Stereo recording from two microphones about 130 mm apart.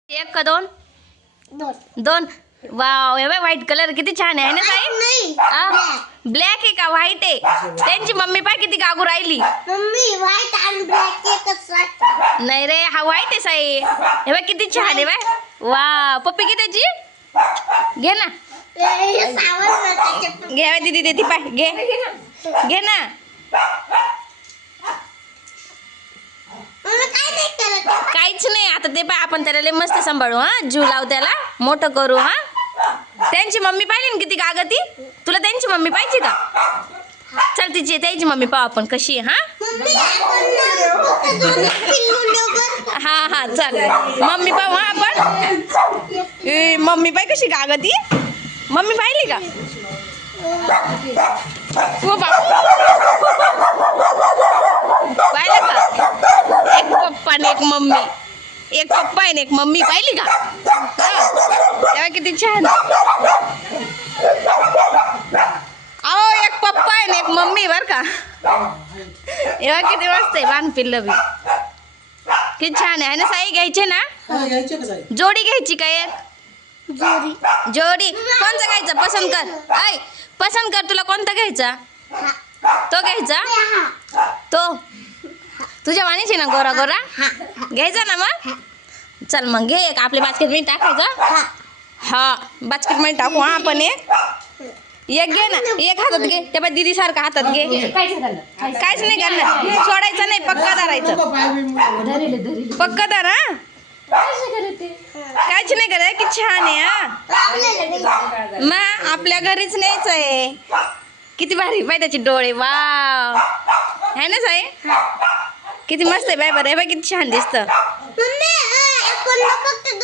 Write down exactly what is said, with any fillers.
एक का दोन दोन दोन वाव हे व्हाईट कलर किती छान आहे ना साई ब्लॅक आहे का व्हाईट आहे त्यांची मम्मी पाय किती गागू राहिली मम्मी व्हाईट आणि ब्लॅक एकच नाही रे हा व्हाईट आहे साई हे बघ किती छान आहे बाय वा पप्पी घे त्याची घे ना घे दीदी दीदी पाय घे घे ना काहीच नाही आता ते पाय आपण त्याला लय मस्त सांभाळू हा जीव लावू त्याला मोठं करू हा त्यांची मम्मी पाहिली ना किती गागती तुला त्यांची मम्मी पाहिजे का चल तिची त्याची मम्मी पाहू आपण कशी हा हा हा चल मम्मी पाहू हा आपण मम्मी पाय कशी गागती मम्मी पाहिली का हो पाहिलं का एक पप्पा आणि एक मम्मी एक पप्पा आणि एक मम्मी पाहिली का तेव्हा किती छान अहो एक पप्पा आणि एक मम्मी बर का एव्हा किती मस्त आहे लहान पिल्लं बी किती छान आहे ना साई घ्यायचे ना जोडी घ्यायची का एक जोडी जोडी कोणतं घ्यायचं पसंत कर ऐ पसंत कर तुला कोणता घ्यायचा तो घ्यायचा तो तुझ्या वाणीची ना गोरा गोरा घ्यायचा ना मग चल मग घे एक आपल्या बास्केटमध्ये टाकायचा हा बास्केटमध्ये टाकू हा आपण एक एक घे ना एक हातात घे त्या बाय दीदी सारखा हातात घे काहीच नाही करणार सोडायचं नाही पक्का धरायचं पक्का धर हा काहीच नाही करायचं की छान आहे हा मग आपल्या घरीच नाहीच आहे किती भारी बाय त्याचे डोळे वाव है ना साई किती मस्त आहे बाय बरं हे बाय किती छान दिसतं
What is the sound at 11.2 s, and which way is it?
Child singing, 55° left (ahead or behind).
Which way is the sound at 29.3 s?
25° left (ahead or behind).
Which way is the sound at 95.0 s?
10° left (ahead or behind).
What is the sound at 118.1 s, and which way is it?
A child's voice, 75° right (ahead or behind).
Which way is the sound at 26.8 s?
35° left (ahead or behind).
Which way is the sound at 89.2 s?
25° left (ahead or behind).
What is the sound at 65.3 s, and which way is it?
Dog, 85° right.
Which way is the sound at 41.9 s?
65° left (ahead or behind).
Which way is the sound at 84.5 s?
15° left (ahead or behind).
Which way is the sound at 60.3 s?
50° left (ahead or behind).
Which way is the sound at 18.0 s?
30° left (ahead or behind).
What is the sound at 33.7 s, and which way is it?
A woman's voice, centre (ahead or behind).